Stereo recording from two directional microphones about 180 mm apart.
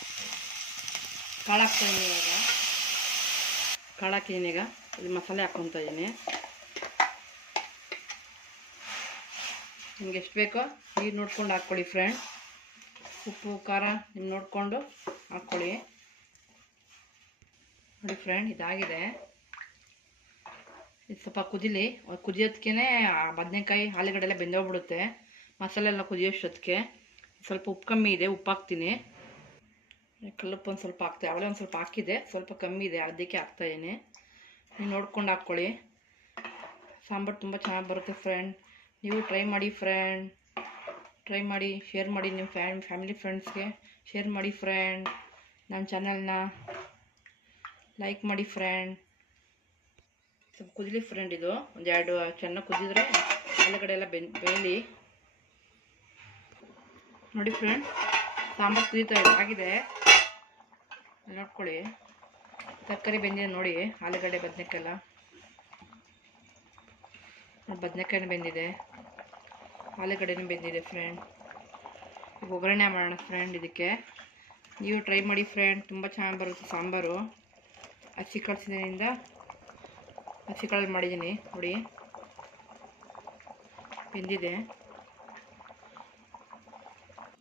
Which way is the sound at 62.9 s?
55° left (ahead or behind).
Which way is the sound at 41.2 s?
55° left (ahead or behind).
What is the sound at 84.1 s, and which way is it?
Speech, 40° left (ahead or behind).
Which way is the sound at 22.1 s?
50° left (ahead or behind).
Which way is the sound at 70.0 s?
50° left (ahead or behind).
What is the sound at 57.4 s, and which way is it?
Dishes, 40° left (ahead or behind).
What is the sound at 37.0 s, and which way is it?
Speech, 50° left (ahead or behind).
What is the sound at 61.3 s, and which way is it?
Speech, 50° left (ahead or behind).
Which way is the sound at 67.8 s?
55° left (ahead or behind).